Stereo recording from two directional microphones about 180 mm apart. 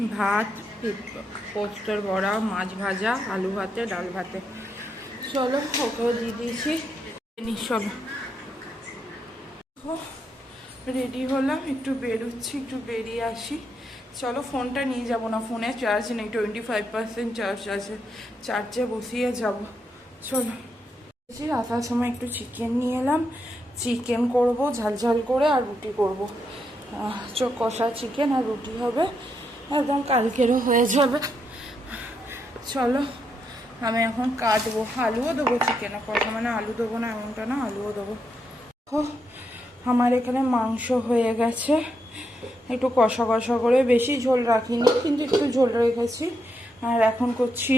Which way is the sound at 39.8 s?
15° right (ahead or behind).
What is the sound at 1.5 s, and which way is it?
A woman's voice, centre (ahead or behind).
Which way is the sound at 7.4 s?
Centre (ahead or behind).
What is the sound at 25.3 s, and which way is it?
Speech, centre (ahead or behind).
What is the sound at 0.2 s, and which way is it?
A woman's voice, centre (ahead or behind).